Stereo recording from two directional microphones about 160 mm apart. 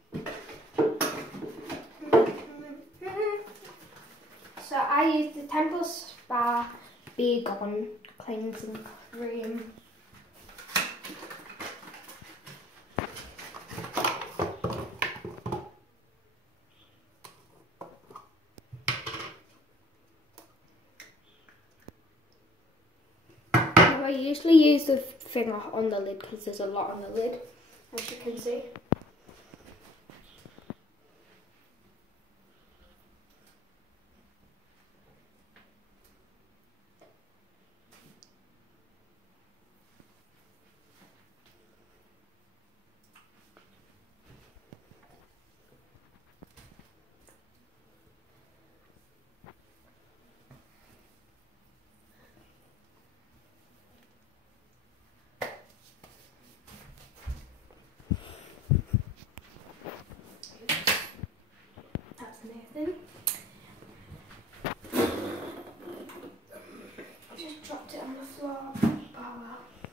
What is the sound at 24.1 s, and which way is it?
A woman's voice, 40° left (ahead or behind).